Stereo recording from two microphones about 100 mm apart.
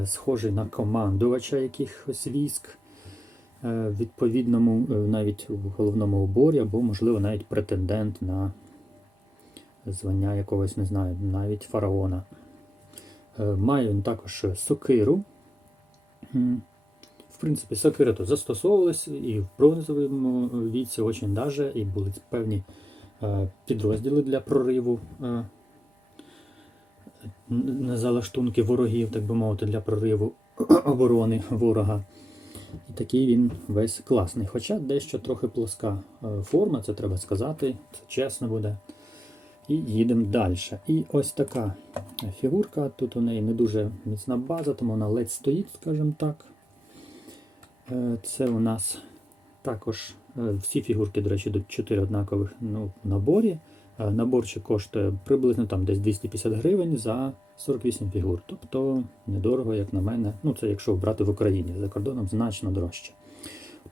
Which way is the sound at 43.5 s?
55° right (ahead or behind).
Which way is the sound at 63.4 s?
30° right (ahead or behind).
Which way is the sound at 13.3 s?
55° right (ahead or behind).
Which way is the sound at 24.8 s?
15° left (ahead or behind).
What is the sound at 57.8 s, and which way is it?
Speech, 15° right (ahead or behind).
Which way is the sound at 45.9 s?
75° right (ahead or behind).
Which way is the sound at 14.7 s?
30° right (ahead or behind).